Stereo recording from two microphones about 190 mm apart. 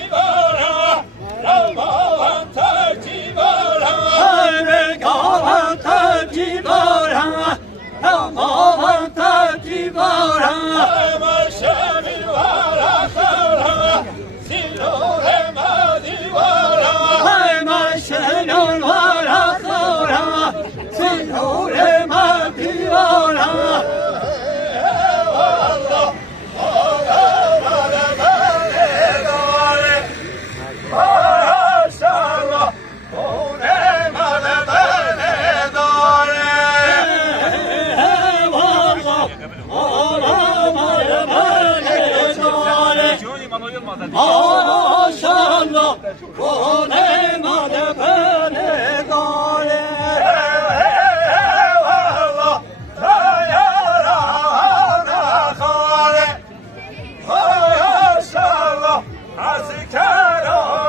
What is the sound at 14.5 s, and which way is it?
Music, 30° right (ahead or behind).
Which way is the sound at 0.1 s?
30° right (ahead or behind).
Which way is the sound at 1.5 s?
30° right (ahead or behind).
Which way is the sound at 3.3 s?
30° right (ahead or behind).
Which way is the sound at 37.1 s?
35° left (ahead or behind).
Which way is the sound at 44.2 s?
35° left (ahead or behind).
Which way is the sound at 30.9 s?
10° right (ahead or behind).